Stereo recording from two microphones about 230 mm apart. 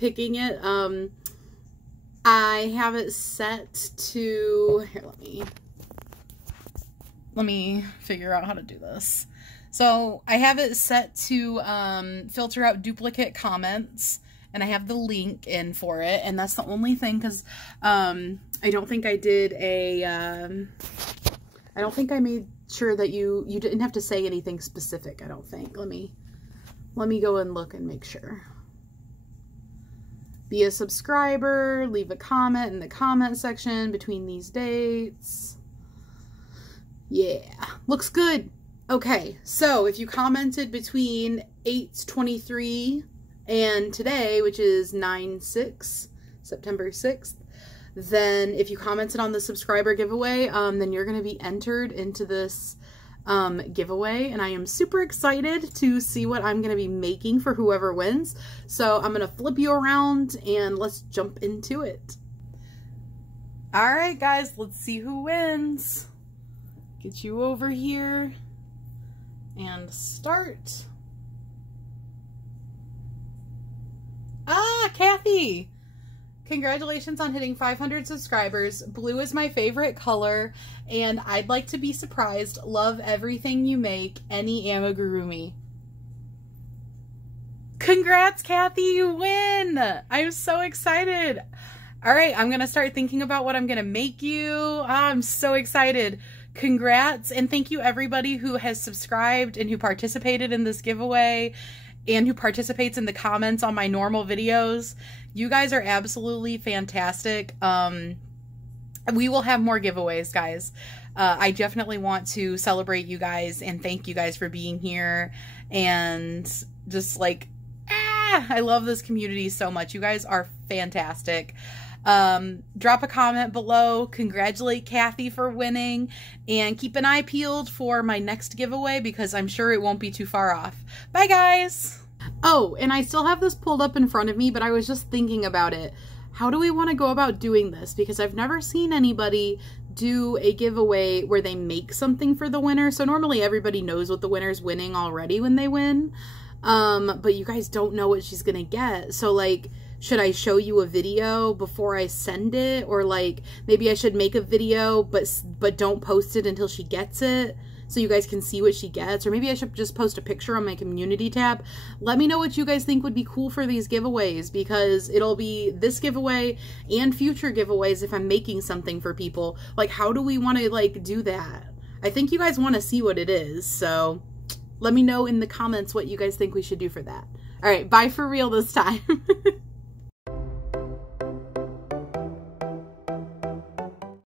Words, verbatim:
picking it. Um, I have it set to, here, let me, let me figure out how to do this. So I have it set to um, filter out duplicate comments, and I have the link in for it, and that's the only thing, because um, I don't think I did a, um, I don't think I made sure that you, you didn't have to say anything specific, I don't think. Let me, let me go and look and make sure. Be a subscriber, leave a comment in the comment section between these dates. Yeah, looks good. Okay, so if you commented between eight twenty-three and today, which is nine six, September sixth, then if you commented on the subscriber giveaway, um, then you're going to be entered into this um, giveaway, and I am super excited to see what I'm going to be making for whoever wins. So I'm going to flip you around and let's jump into it. All right, guys, let's see who wins. Get you over here. And start. Ah, Kathy! Congratulations on hitting five hundred subscribers. Blue is my favorite color, and I'd like to be surprised. Love everything you make. Any amigurumi. Congrats, Kathy! You win! I'm so excited. All right, I'm gonna start thinking about what I'm gonna make you. Oh, I'm so excited. Congrats, and thank you everybody who has subscribed and who participated in this giveaway and who participates in the comments on my normal videos. You guys are absolutely fantastic. Um, we will have more giveaways, guys. Uh, I definitely want to celebrate you guys and thank you guys for being here, and just like, ah, I love this community so much. You guys are fantastic. Um, drop a comment below, congratulate Kathy for winning, and keep an eye peeled for my next giveaway because I'm sure it won't be too far off. Bye, guys! Oh, and I still have this pulled up in front of me, but I was just thinking about it. How do we want to go about doing this? Because I've never seen anybody do a giveaway where they make something for the winner. So normally everybody knows what the winner's winning already when they win. Um, but you guys don't know what she's gonna get. So, like, should I show you a video before I send it? Or, like, maybe I should make a video but but don't post it until she gets it so you guys can see what she gets? Or maybe I should just post a picture on my community tab. Let me know what you guys think would be cool for these giveaways, because it'll be this giveaway and future giveaways if I'm making something for people. Like, how do we want to, like, do that? I think you guys want to see what it is, so let me know in the comments what you guys think we should do for that. All right, bye for real this time.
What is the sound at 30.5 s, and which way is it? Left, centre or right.
Speech, centre.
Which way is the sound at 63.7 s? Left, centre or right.
Centre.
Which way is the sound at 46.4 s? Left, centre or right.
Centre.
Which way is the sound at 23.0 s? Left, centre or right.
Centre.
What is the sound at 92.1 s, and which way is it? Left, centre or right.
A woman's voice, centre.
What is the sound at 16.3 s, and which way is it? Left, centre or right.
Speech, centre.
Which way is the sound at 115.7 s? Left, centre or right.
Centre.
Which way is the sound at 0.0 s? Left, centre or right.
Centre.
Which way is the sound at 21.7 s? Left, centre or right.
Centre.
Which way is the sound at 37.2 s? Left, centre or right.
Centre.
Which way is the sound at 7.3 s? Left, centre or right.
Left.